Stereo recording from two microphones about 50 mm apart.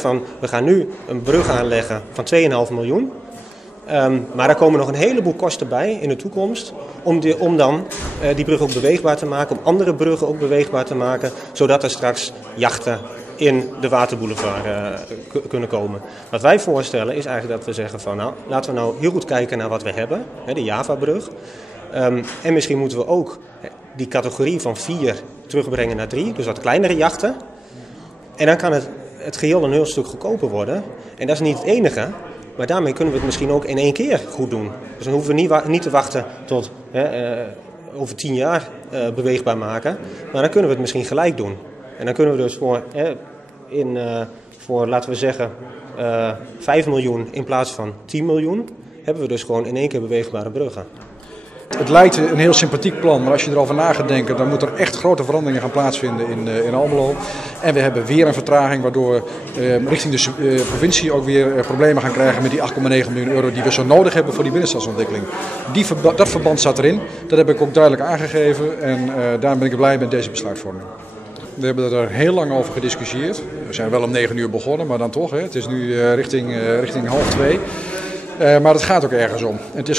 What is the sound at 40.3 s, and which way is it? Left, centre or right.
A man's voice, centre.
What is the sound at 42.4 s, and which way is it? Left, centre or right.
Speech, right.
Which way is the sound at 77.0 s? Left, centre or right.
Left.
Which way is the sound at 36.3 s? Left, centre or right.
Right.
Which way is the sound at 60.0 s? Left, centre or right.
Centre.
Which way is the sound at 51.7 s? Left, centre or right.
Centre.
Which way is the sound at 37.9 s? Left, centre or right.
Centre.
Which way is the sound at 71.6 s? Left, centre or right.
Centre.